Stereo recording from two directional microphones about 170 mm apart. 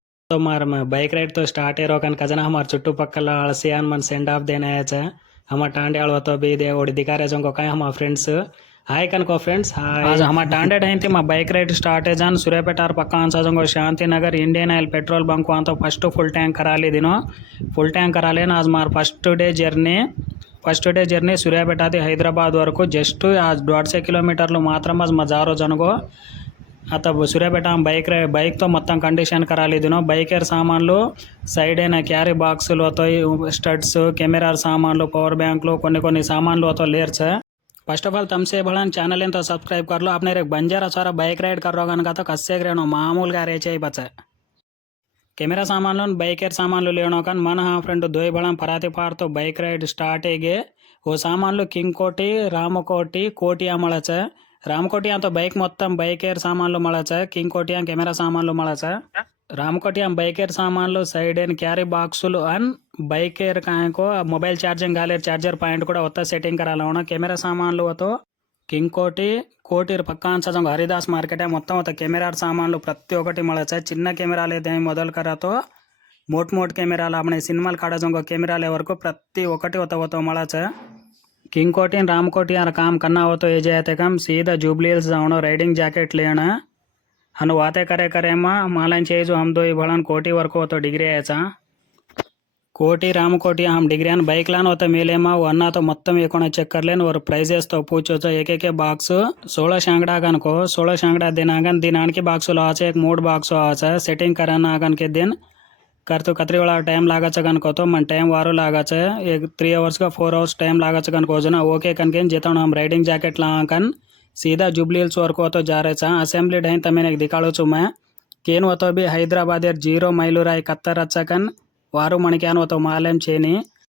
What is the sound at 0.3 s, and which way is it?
Speech, 40° left (ahead or behind).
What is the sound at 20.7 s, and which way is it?
Speech, 45° left (ahead or behind).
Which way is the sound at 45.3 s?
40° left (ahead or behind).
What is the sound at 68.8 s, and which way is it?
Speech, 40° left (ahead or behind).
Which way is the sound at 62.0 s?
45° left (ahead or behind).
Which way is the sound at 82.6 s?
35° left (ahead or behind).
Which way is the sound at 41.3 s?
35° left (ahead or behind).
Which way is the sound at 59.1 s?
40° left (ahead or behind).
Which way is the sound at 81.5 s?
35° left (ahead or behind).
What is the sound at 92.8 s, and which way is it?
A man's voice, 45° left (ahead or behind).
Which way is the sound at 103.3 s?
40° left (ahead or behind).